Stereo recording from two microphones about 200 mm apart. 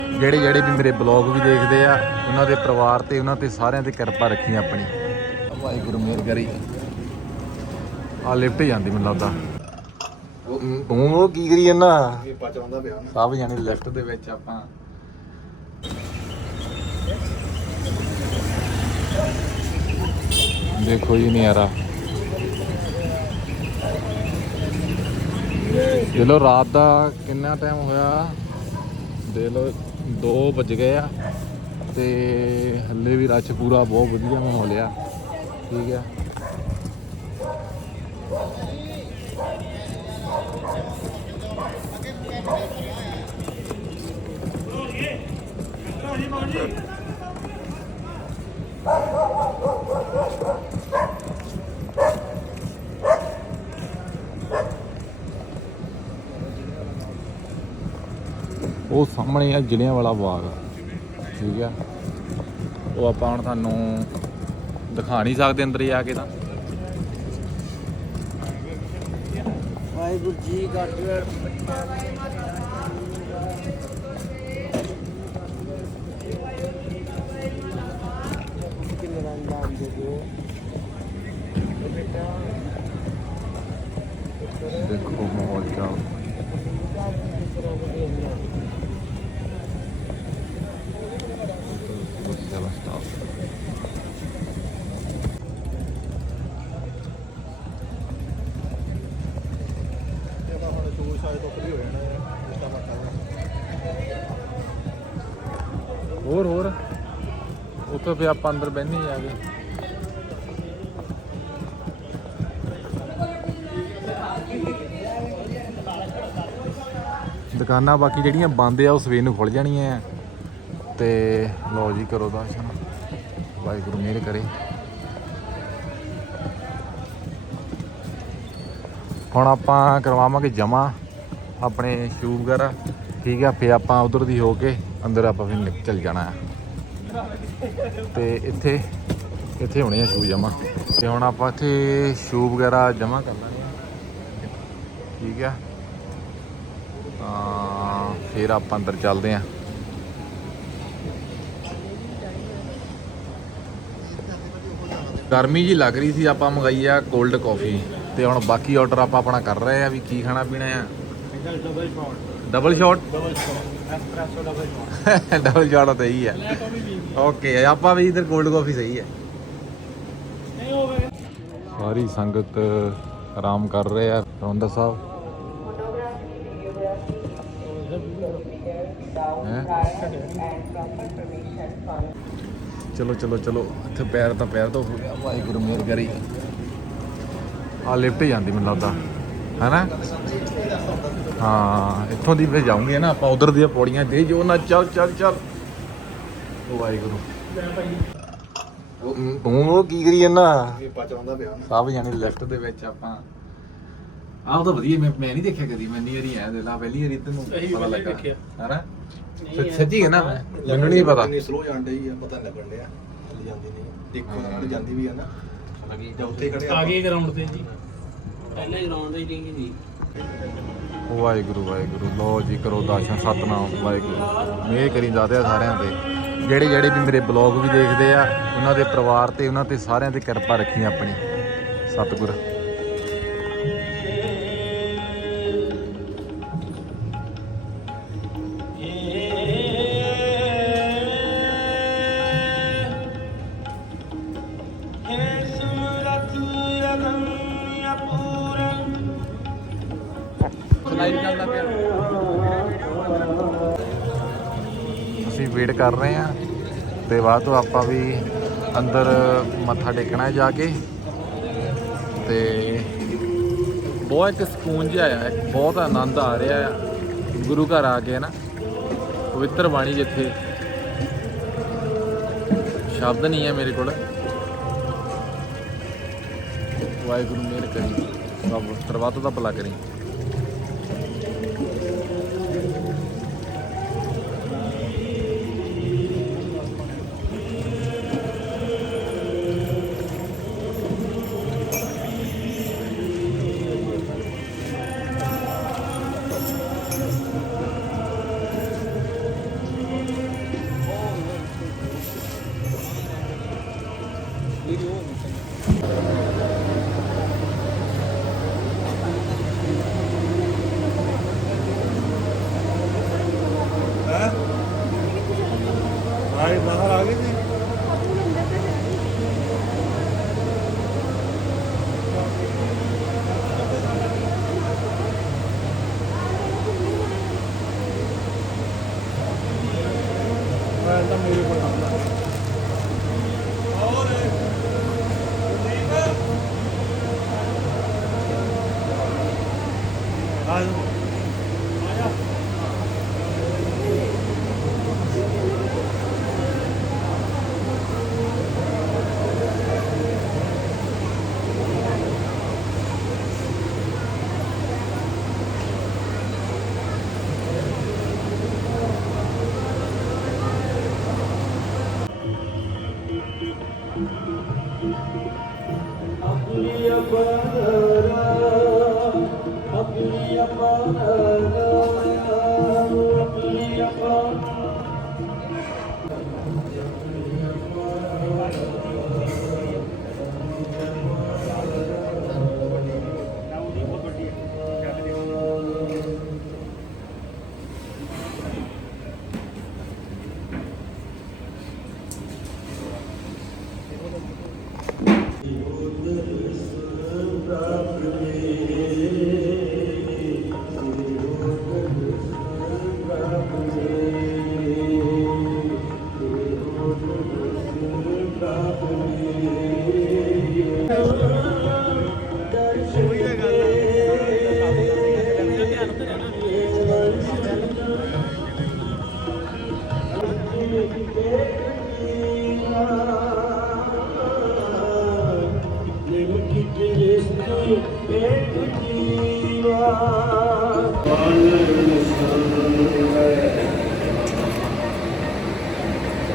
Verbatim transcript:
ਜਿਹੜੇ ਜਿਹੜੇ ਵੀ ਮੇਰੇ ਬਲੌਗ ਵੀ ਦੇਖਦੇ ਆ ਉਹਨਾਂ ਦੇ ਪਰਿਵਾਰ ਤੇ ਉਹਨਾਂ ਤੇ ਸਾਰਿਆਂ ਤੇ ਕਿਰਪਾ ਰੱਖੀ ਆਪਣੀ। ਵਾਹਿਗੁਰੂ ਮਿਹਰ ਕਰੀ। ਆ ਲਿਫਟ ਜਾਂਦੀ ਮੈਨੂੰ ਲੱਗਦਾ। ਤੂੰ ਉਹ ਕੀ ਕਰੀ ਜਾਂਦਾ? ਸਭ ਜਾਣੇ ਲਿਫਟ ਦੇ ਵਿੱਚ ਆਪਾਂ ਦੇਖੋ ਜੀ ਨਜ਼ਾਰਾ। ਦੇਖ ਲਓ ਰਾਤ ਦਾ ਕਿੰਨਾ ਟਾਈਮ ਹੋਇਆ, ਦੇਖ ਲਓ ਦੋ ਵੱਜ ਗਏ ਆ ਤੇ ਹੱਲੇ ਵੀ ਰਸ਼ ਪੂਰਾ ਬਹੁਤ ਵਧੀਆ ਮਾਹੌਲ ਆ। ਠੀਕ ਆ, ਉਹ ਸਾਹਮਣੇ ਆ ਜਲਿਆਂਵਾਲਾ ਬਾਗ। ਠੀਕ ਆ, ਉਹ ਆਪਾਂ ਹੁਣ ਤੁਹਾਨੂੰ ਦਿਖਾ ਨਹੀਂ ਸਕਦੇ ਅੰਦਰ ਜਾ ਕੇ ਤਾਂ। ਵਾਹਿਗੁਰੂ ਜੀ ਕਾ ਦੇਖੋ ਮਾਹੌਲ ਕਿਆ ਹੋਰ ਹੋਰ ਉੱਥੇ ਫਿਰ ਆਪਾਂ ਅੰਦਰ ਬਹਿਨੇ ਜਾ ਕੇ। ਦੁਕਾਨਾਂ ਬਾਕੀ ਜਿਹੜੀਆਂ ਬੰਦ ਆ ਉਹ ਸਵੇਰ ਨੂੰ ਖੁੱਲ ਜਾਣੀਆਂ ਆ। ਤੇ ਲਓ ਜੀ ਕਰੋ ਦਰਸ਼ਨ, ਵਾਹਿਗੁਰੂ ਮਿਹਰ ਕਰੇ। ਹੁਣ ਆਪਾਂ ਕਰਵਾਵਾਂਗੇ ਜਮਾ ਆਪਣੇ ਸ਼ੂ ਵਗੈਰਾ। ਠੀਕ ਆ, ਫਿਰ ਆਪਾਂ ਉਧਰ ਦੀ ਹੋ ਕੇ ਅੰਦਰ ਆਪਾਂ ਫਿਰ ਨਿਕਲ ਜਾਣਾ ਆ। ਤੇ ਇੱਥੇ ਇੱਥੇ ਹੋਣੇ ਆ ਸ਼ੂ ਜਮਾ। ਤੇ ਹੁਣ ਆਪਾਂ ਇੱਥੇ ਸ਼ੂ ਵਗੈਰਾ ਜਮਾ ਕਰ ਲਾਂਗੇ। ਠੀਕ ਆ, ਤਾਂ ਫਿਰ ਆਪਾਂ ਅੰਦਰ ਚੱਲਦੇ ਹਾਂ। ਗਰਮੀ ਜੀ ਲੱਗ ਰਹੀ ਸੀ, ਆਪਾਂ ਮੰਗਾਈ ਆ ਕੋਲਡ ਕੌਫੀ। ਤੇ ਹੁਣ ਬਾਕੀ ਆਰਡਰ ਆਪਾਂ ਆਪਣਾ ਕਰ ਰਹੇ ਆ ਵੀ ਕੀ ਖਾਣਾ ਪੀਣਾ ਆ। Double shot double shot double shot ਤਾਂ ਹੀ ਆ। ਓਕੇ, ਆਪਾਂ ਵੀ ਇਧਰ ਕੋਲਡ ਕੌਫੀ ਸਹੀ ਹੈ। ਸਾਰੀ ਸੰਗਤ ਆਰਾਮ ਕਰ ਰਹੇ ਆ। ਰੌਂਦਾ ਸਾਹਿਬ ਚਲੋ ਚਲੋ ਚਲੋ, ਇੱਥੇ ਪੈਰ ਤਾਂ ਪੈਰ ਤੋਂ ਹੋ ਗਿਆ। ਵਾਹਿਗੁਰੂ ਮਿਹਰ ਕਰੀ। ਆ ਲਿਫਟ ਜਾਂਦੀ ਮੈਨੂੰ ਲੱਗਦਾ ਹੈ ਨਾ। ਹਾਂ, ਇੱਥੋਂ ਦੀ ਫਿਰ ਜਾਊਂਗੇ ਨਾ ਆਪਾਂ ਉਧਰ ਦੀਆਂ ਪੌੜੀਆਂ ਦੇ ਜੋ ਨਾ। ਚੱਲ ਚੱਲ ਚੱਲ, ਵਾਹਿਗੁਰੂ। ਤੂੰ ਉਹ ਕੀ ਕਰੀ ਜਾਂਦਾ? ਸਭ ਜਾਣੇ ਲਿਫਟ ਦੇ ਵਿੱਚ ਆਪਾਂ। ਆਹ ਤਾਂ ਵਧੀਆ, ਮੈਂ ਮੈਂ ਨਹੀਂ ਦੇਖਿਆ ਕਦੀ। ਮੈਂ ਇੰਨੀ ਵਾਰੀ ਆਇਆ, ਦੇ ਲਾ ਪਹਿਲੀ ਵਾਰੀ ਤੈਨੂੰ ਪਤਾ ਲੱਗਾ ਹੈ ਨਾ। ਸੱਚੀ ਹੈ ਨਾ, ਮੈਨੂੰ ਨਹੀਂ ਪਤਾ। ਸਲੋ ਜਾਂਦੇ ਹੀ ਆ, ਪਤਾ ਲੱਗਣ ਡਿਆ ਜਾਂਦੀ ਨਹੀਂ। ਦੇਖੋ ਨਾਲ ਜਾਂਦੀ ਵੀ ਆ ਨਾ। ਲੱਗੀ ਉੱਥੇ ਖੜੇ ਆ ਗਏ ਗਰਾਊਂਡ ਤੇ ਜੀ। ਪਹਿਲਾਂ ਹੀ ਗਰਾਊਂਡ ਤੇ ਹੀ ਸੀ। ਵਾਹਿਗੁਰੂ ਵਾਹਿਗੁਰੂ। ਲਓ ਜੀ ਕਰੋ ਦਰਸ਼ਨ ਸਤਨਾਮ ਵਾਹਿਗੁਰੂ। ਮਿਹਰ ਕਰੀ ਦਾਤੇ ਸਾਰਿਆਂ ਤੇ, ਜਿਹੜੇ ਜਿਹੜੇ ਵੀ ਮੇਰੇ ਬਲੌਗ ਵੀ ਦੇਖਦੇ ਆ ਉਹਨਾਂ ਦੇ ਪਰਿਵਾਰ ਤੇ ਉਹਨਾਂ ਤੇ ਸਾਰਿਆਂ ਤੇ ਕਿਰਪਾ ਰੱਖੀ ਆਪਣੀ ਸਤਿਗੁਰ। ਅਸੀਂ ਵੇਟ ਕਰ ਰਹੇ ਹਾਂ ਤੇ ਬਾਅਦ ਤੋਂ ਆਪਾਂ ਵੀ ਅੰਦਰ ਮੱਥਾ ਟੇਕਣਾ ਜਾ ਕੇ। ਤੇ ਬਹੁਤ ਇੱਕ ਸਕੂਨ ਜਿਹਾ ਆਇਆ, ਬਹੁਤ ਆਨੰਦ ਆ ਰਿਹਾ ਆ ਗੁਰੂ ਘਰ ਆ ਕੇ ਨਾ। ਪਵਿੱਤਰ ਬਾਣੀ ਜਿੱਥੇ ਸ਼ਬਦ ਨਹੀਂ ਹੈ ਮੇਰੇ ਕੋਲ। ਵਾਹਿਗੁਰੂ ਮਿਹਰ ਕਰੀ, ਸਭ ਸਰਬੱਤ ਦਾ ਭਲਾ ਕਰੀ। बाहर आ गई थी मेरे को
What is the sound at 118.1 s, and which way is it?
Speech, 10° right (ahead or behind).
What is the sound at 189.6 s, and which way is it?
A man's voice, centre (ahead or behind).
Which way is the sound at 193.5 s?
5° right (ahead or behind).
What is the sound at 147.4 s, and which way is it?
Vehicle, 15° left (ahead or behind).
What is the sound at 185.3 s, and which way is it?
Speech, 15° left (ahead or behind).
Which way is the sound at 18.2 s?
Centre (ahead or behind).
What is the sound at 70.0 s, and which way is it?
Speech, 5° right (ahead or behind).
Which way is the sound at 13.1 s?
25° left (ahead or behind).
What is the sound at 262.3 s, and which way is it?
Music, 20° left (ahead or behind).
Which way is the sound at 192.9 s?
30° left (ahead or behind).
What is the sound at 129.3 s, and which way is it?
A man's voice, 5° left (ahead or behind).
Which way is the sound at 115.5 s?
45° left (ahead or behind).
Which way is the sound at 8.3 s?
5° left (ahead or behind).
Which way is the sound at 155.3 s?
Centre (ahead or behind).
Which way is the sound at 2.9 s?
15° left (ahead or behind).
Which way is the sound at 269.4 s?
5° left (ahead or behind).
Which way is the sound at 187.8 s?
5° left (ahead or behind).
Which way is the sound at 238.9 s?
35° left (ahead or behind).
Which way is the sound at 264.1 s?
5° left (ahead or behind).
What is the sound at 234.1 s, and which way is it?
Music, 35° left (ahead or behind).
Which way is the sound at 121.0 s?
5° left (ahead or behind).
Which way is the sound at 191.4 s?
5° left (ahead or behind).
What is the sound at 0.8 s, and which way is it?
Speech, 5° left (ahead or behind).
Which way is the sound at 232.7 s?
25° right (ahead or behind).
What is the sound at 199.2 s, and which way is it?
Speech, 15° left (ahead or behind).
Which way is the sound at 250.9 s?
5° left (ahead or behind).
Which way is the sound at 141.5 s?
20° left (ahead or behind).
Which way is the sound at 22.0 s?
Centre (ahead or behind).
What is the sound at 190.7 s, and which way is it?
Speech, 35° left (ahead or behind).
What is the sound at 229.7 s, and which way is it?
Speech, 5° left (ahead or behind).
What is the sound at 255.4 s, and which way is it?
Speech, 5° left (ahead or behind).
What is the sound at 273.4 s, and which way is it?
Speech, 5° left (ahead or behind).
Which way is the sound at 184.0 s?
Centre (ahead or behind).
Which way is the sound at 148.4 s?
5° left (ahead or behind).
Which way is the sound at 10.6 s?
15° left (ahead or behind).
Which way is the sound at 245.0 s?
35° left (ahead or behind).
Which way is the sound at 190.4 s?
50° left (ahead or behind).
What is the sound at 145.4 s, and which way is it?
A man's voice, 5° left (ahead or behind).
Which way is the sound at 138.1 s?
10° left (ahead or behind).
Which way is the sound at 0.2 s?
20° left (ahead or behind).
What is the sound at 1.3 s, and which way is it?
Speech, 5° right (ahead or behind).